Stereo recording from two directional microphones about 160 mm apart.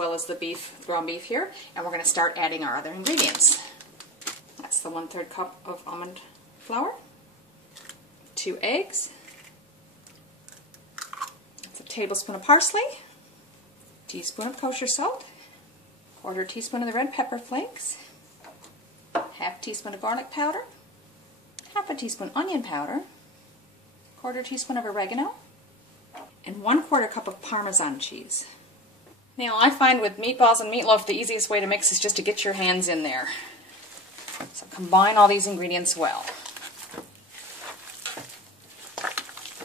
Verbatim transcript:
well as the beef, ground beef here, and we're going to start adding our other ingredients. That's the one third cup of almond flour, two eggs, that's a tablespoon of parsley, teaspoon of kosher salt, quarter teaspoon of the red pepper flakes, half teaspoon of garlic powder, half a teaspoon onion powder, quarter teaspoon of oregano, and one quarter cup of Parmesan cheese. Now I find with meatballs and meatloaf the easiest way to mix is just to get your hands in there. So combine all these ingredients well.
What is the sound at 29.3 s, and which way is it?
A woman's voice, 40° left (ahead or behind).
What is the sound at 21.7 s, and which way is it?
Speech, 30° left (ahead or behind).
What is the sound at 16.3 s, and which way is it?
Speech, 30° left (ahead or behind).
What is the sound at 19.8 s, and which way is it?
Speech, 25° left (ahead or behind).